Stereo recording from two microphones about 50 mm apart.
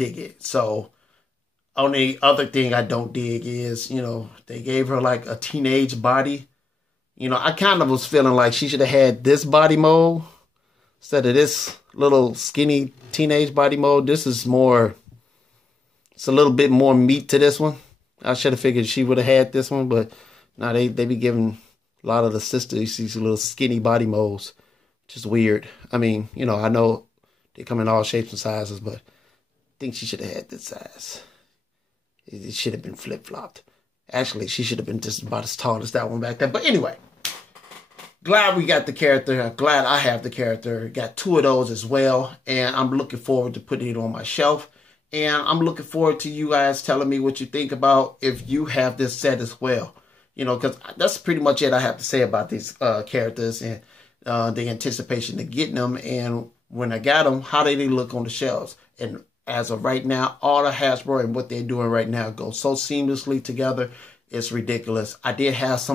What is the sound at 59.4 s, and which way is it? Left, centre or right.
Speech, left.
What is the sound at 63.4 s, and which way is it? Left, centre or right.
Speech, left.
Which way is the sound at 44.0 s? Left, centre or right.
Left.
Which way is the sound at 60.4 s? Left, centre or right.
Centre.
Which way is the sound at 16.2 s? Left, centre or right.
Centre.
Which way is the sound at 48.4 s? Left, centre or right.
Centre.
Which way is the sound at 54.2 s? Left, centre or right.
Left.